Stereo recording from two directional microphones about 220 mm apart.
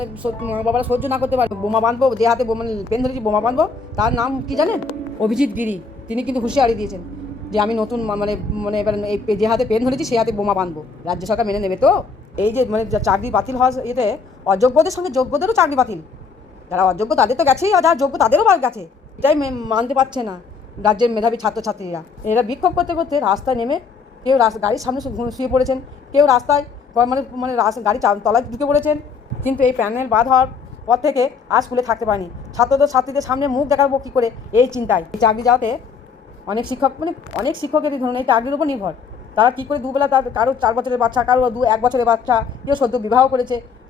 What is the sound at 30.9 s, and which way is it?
Speech, 15° right (ahead or behind).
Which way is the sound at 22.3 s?
15° right (ahead or behind).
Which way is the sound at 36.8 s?
20° right (ahead or behind).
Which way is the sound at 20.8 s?
20° right (ahead or behind).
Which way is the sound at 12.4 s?
10° right (ahead or behind).